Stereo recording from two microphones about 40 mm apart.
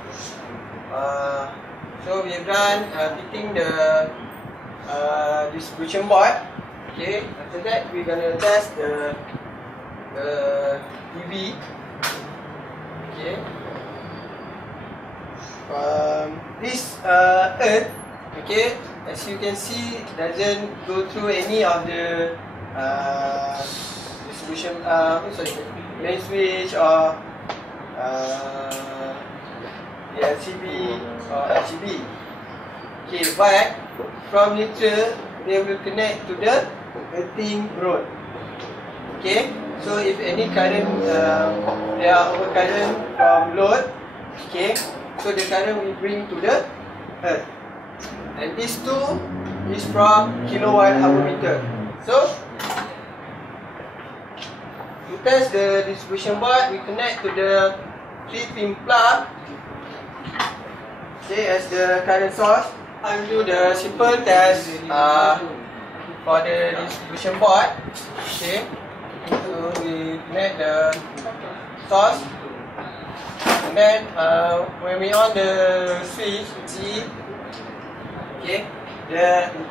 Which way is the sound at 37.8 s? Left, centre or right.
Centre.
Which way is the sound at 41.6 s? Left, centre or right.
Left.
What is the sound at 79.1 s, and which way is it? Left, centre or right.
Speech, centre.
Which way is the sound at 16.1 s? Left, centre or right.
Centre.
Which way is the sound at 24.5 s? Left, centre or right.
Centre.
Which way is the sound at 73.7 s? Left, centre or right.
Centre.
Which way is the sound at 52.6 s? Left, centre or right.
Centre.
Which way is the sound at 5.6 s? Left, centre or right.
Centre.